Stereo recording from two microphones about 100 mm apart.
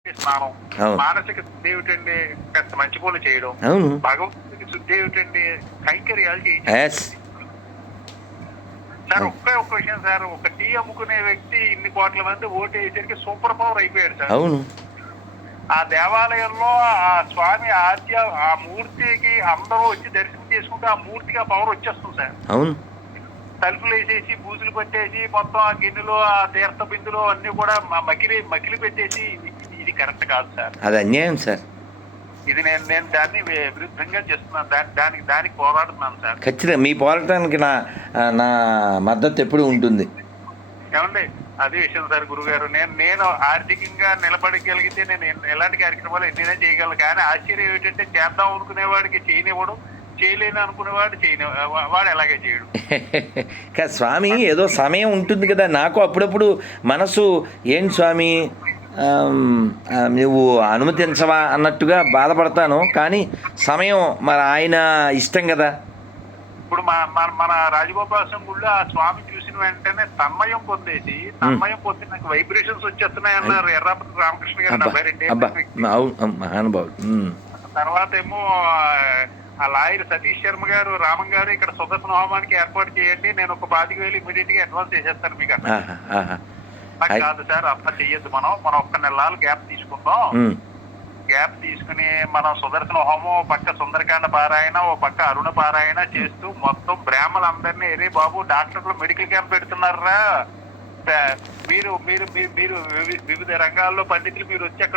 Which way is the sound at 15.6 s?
35° right (ahead or behind).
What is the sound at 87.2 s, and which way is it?
A man's voice, 35° right (ahead or behind).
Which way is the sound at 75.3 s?
15° right (ahead or behind).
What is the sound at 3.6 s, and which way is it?
Speech, 10° right (ahead or behind).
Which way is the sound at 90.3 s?
10° right (ahead or behind).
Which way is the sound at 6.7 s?
5° right (ahead or behind).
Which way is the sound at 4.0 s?
35° right (ahead or behind).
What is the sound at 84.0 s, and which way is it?
Speech, 30° right (ahead or behind).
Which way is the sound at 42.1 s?
30° right (ahead or behind).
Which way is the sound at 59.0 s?
50° right (ahead or behind).